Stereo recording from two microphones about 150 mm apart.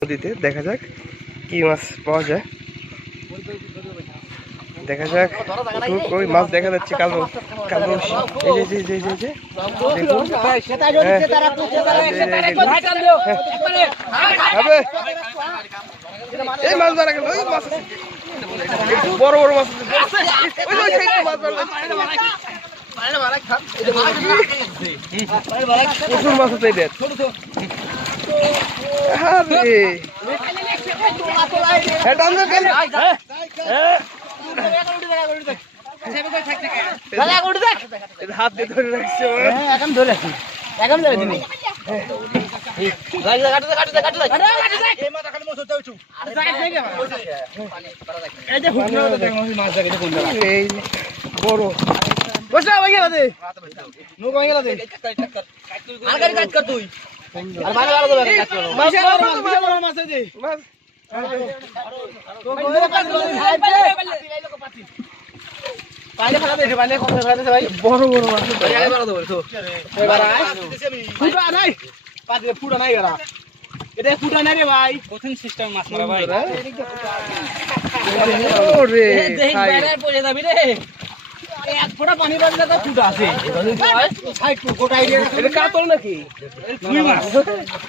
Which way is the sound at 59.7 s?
50° left (ahead or behind).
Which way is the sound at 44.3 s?
90° left.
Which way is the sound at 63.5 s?
15° right (ahead or behind).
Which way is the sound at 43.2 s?
25° right (ahead or behind).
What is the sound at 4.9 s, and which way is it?
Speech, 5° right (ahead or behind).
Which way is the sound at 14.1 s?
10° left (ahead or behind).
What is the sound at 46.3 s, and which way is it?
Speech, 85° left.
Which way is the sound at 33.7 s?
25° right (ahead or behind).